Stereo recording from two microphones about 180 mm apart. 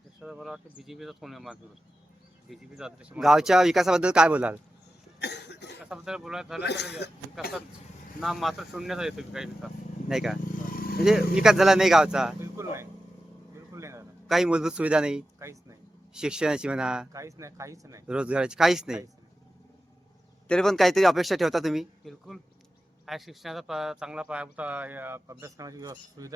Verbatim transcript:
मला वाटतं बीजेपीचाच कोणी मागं बीजेपीचा अध्यक्ष. गावच्या विकासाबद्दल काय बोलाल? विकासाबद्दल बोलायचं झालं तर विकासात नाम मात्र शून्याचा येतो. काही विकास नाही का? म्हणजे विकास झाला नाही गावचा? बिलकुल नाही, बिलकुल नाही झाला. काही मूलभूत सुविधा नाही, काहीच नाही. शिक्षणाची म्हणा काहीच नाही, काहीच नाही. रोजगाराची काहीच नाही. तरी पण काहीतरी अपेक्षा ठेवता तुम्ही? बिलकुल आहे. शिक्षणाचा चांगला पायाभूत अभ्यास करण्याची सुविधा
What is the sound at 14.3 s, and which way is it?
A man's voice, 5° right (ahead or behind).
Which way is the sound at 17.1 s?
15° right (ahead or behind).